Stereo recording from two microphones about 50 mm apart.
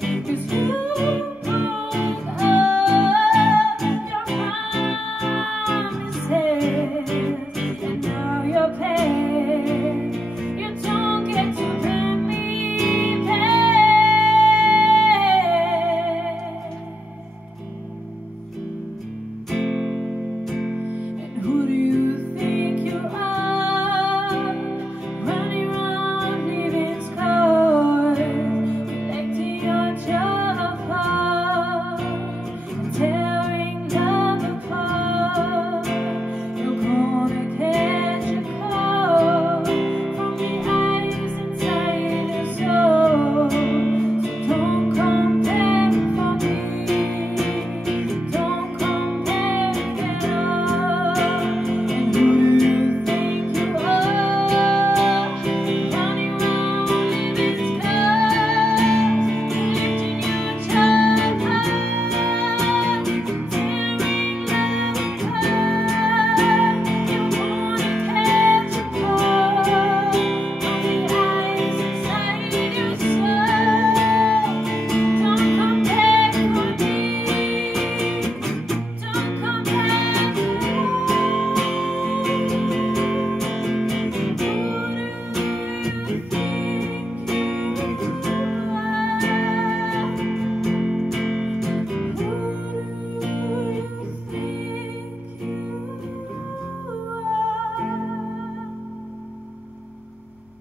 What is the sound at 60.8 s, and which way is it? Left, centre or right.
Music, centre.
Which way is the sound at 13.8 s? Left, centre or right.
Right.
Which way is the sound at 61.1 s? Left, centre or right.
Centre.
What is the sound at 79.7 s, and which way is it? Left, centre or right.
Music, centre.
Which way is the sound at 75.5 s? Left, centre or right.
Centre.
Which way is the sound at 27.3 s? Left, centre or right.
Right.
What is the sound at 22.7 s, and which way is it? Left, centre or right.
Music, right.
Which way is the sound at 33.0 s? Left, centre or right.
Right.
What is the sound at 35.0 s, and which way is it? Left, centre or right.
Music, right.